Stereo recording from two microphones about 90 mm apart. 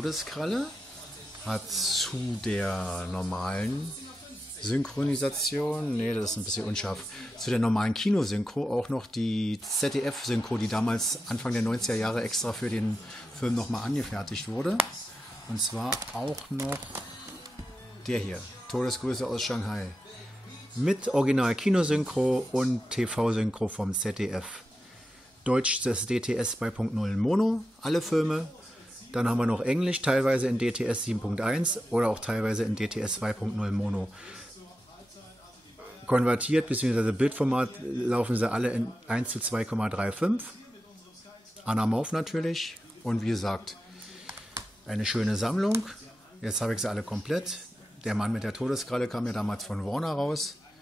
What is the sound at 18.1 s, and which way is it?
Speech, 10° left (ahead or behind).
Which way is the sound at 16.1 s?
10° right (ahead or behind).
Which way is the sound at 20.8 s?
10° right (ahead or behind).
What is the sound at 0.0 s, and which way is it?
Speech, centre (ahead or behind).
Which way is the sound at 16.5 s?
25° right (ahead or behind).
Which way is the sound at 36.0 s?
10° right (ahead or behind).